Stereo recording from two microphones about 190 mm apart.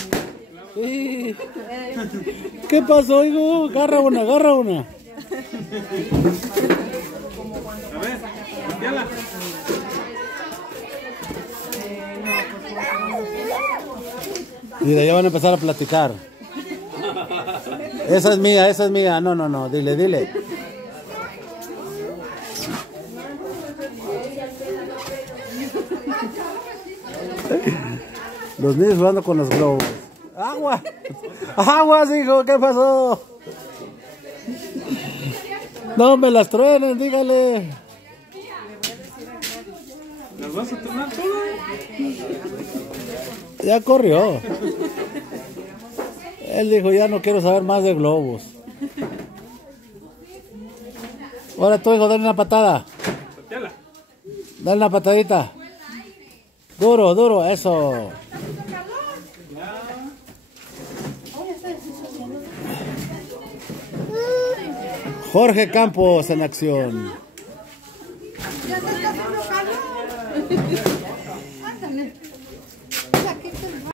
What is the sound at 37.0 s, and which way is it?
Speech, 25° left (ahead or behind).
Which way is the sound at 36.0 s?
25° left (ahead or behind).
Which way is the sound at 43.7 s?
35° left (ahead or behind).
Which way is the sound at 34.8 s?
25° left (ahead or behind).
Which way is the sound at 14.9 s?
40° left (ahead or behind).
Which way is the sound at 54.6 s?
30° left (ahead or behind).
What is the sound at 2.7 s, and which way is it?
Speech, 35° left (ahead or behind).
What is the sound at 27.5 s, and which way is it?
A man's voice, 10° left (ahead or behind).